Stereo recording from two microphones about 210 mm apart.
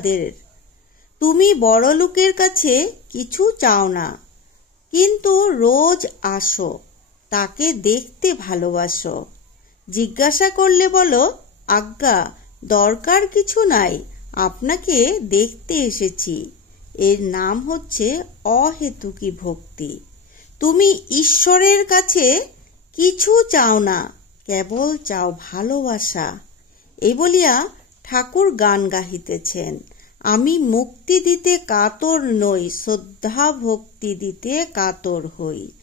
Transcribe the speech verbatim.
তুমি বড় লোকের কাছে কিছু চাও না, কিন্তু রোজ আসো, তাকে দেখতে ভালোবাসো। জিজ্ঞাসা করলে বলো, আজ্ঞা, দরকার কিছু নাই, আপনাকে দেখতে এসেছি। এর নাম হচ্ছে অহেতুকী ভক্তি। তুমি ঈশ্বরের কাছে কিছু চাও না, কেবল চাও ভালোবাসা। এই বলিয়া ঠাকুর গান গাহিতেছেন, আমি মুক্তি দিতে কাতর নই, শ্রদ্ধা ভক্তি দিতে কাতর হই।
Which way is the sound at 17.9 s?
40° left (ahead or behind).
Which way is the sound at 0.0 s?
45° left (ahead or behind).